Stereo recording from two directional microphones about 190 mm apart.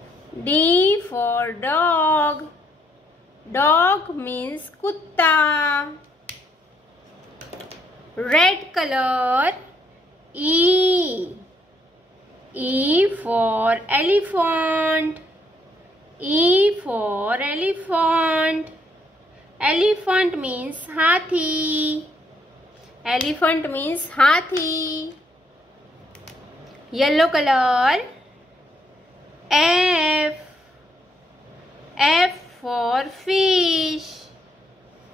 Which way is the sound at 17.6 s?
10° right (ahead or behind).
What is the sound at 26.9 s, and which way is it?
A woman's voice, centre (ahead or behind).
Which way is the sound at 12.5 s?
10° right (ahead or behind).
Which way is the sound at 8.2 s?
5° left (ahead or behind).